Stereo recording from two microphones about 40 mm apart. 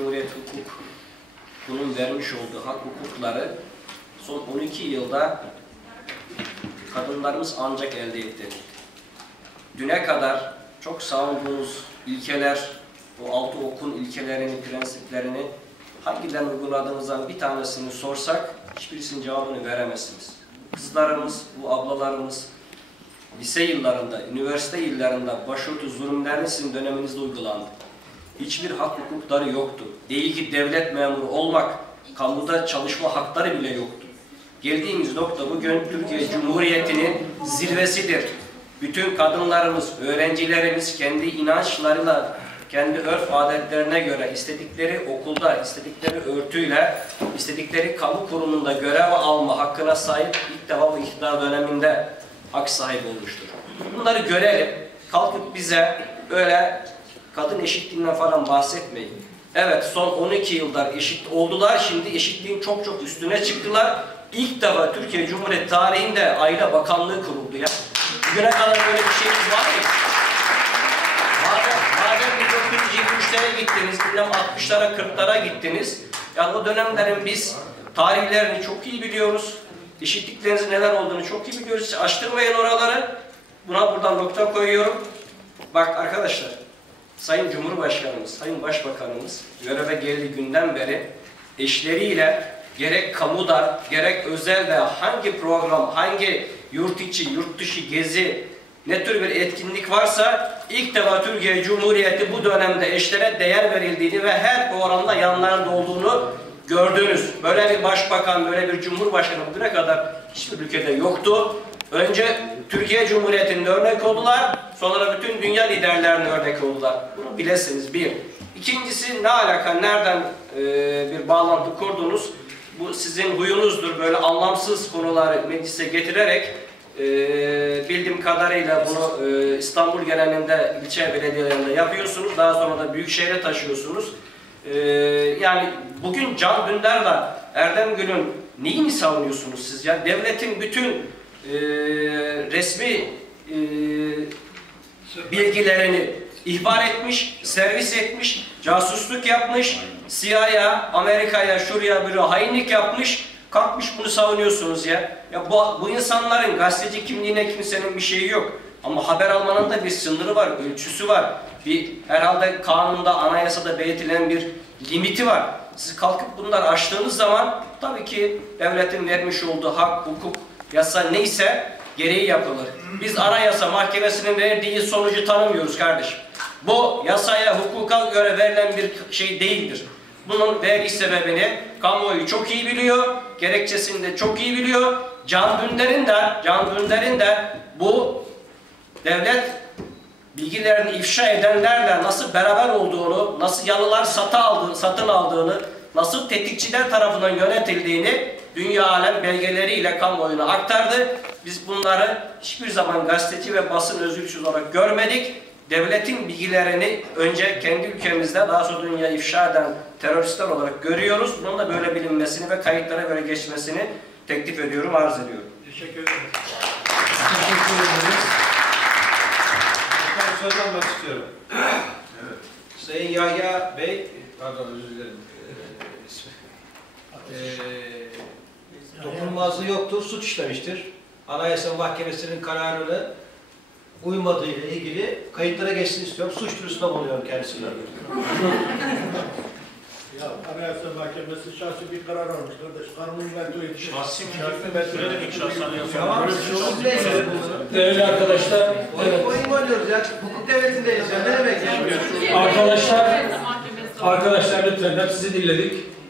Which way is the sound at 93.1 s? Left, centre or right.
Centre.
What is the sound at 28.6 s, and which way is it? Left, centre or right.
A man's voice, centre.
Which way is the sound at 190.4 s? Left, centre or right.
Centre.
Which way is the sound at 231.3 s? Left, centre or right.
Centre.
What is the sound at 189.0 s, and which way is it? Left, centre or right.
Speech, centre.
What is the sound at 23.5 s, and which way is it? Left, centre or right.
A man's voice, centre.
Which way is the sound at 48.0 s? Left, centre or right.
Centre.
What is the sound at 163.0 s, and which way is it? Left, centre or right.
A man's voice, centre.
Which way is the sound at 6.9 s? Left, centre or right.
Centre.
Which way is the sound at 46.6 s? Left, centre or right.
Centre.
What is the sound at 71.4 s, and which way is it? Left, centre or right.
Applause, centre.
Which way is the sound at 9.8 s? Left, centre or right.
Centre.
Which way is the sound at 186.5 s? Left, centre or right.
Centre.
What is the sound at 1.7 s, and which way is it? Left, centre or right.
A man's voice, centre.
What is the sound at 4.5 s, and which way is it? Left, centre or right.
A man's voice, centre.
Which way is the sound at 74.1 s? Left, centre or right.
Centre.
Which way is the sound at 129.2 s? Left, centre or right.
Centre.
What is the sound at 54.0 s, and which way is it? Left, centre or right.
A man's voice, centre.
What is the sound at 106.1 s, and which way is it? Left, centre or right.
A man's voice, centre.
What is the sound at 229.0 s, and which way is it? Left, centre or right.
A man's voice, centre.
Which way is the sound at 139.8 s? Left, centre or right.
Centre.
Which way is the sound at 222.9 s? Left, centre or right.
Centre.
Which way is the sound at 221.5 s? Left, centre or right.
Left.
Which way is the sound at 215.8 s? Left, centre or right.
Left.